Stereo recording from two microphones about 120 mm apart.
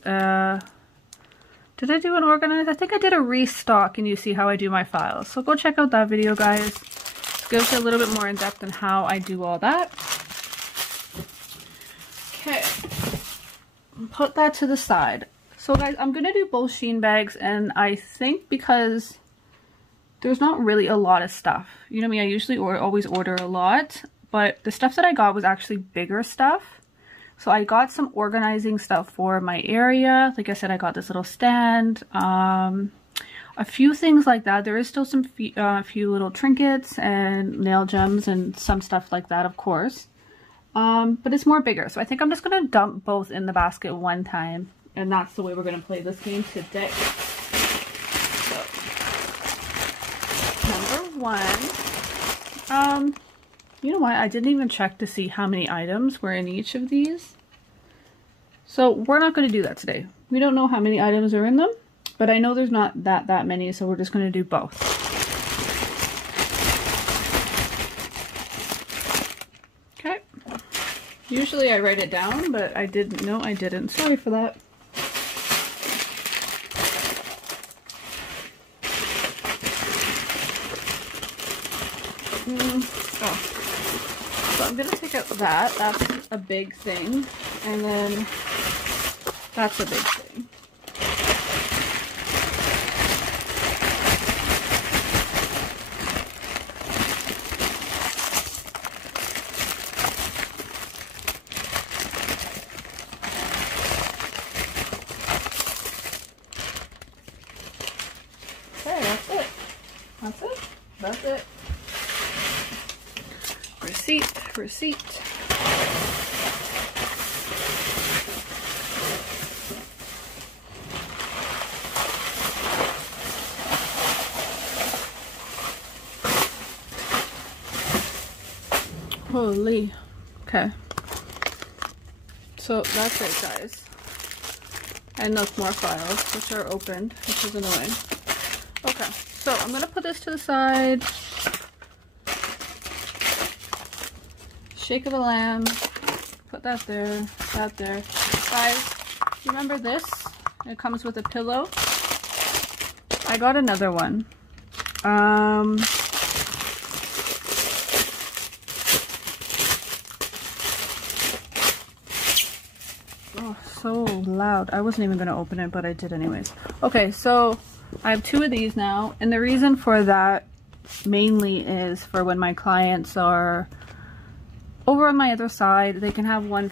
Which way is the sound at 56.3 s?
Centre (ahead or behind).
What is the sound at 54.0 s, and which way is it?
Speech, 30° left (ahead or behind).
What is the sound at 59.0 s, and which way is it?
Speech, 25° left (ahead or behind).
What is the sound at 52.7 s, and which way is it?
Speech, 10° left (ahead or behind).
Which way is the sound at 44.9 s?
55° left (ahead or behind).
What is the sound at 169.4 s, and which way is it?
Speech, 20° left (ahead or behind).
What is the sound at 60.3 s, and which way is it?
Speech, 50° left (ahead or behind).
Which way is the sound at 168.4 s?
5° left (ahead or behind).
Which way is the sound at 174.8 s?
25° left (ahead or behind).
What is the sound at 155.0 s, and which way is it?
Speech, 20° left (ahead or behind).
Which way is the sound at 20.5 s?
20° left (ahead or behind).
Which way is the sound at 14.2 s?
25° left (ahead or behind).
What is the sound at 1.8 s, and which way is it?
Speech, 15° left (ahead or behind).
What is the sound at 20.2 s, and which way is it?
Speech, 35° left (ahead or behind).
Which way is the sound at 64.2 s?
15° left (ahead or behind).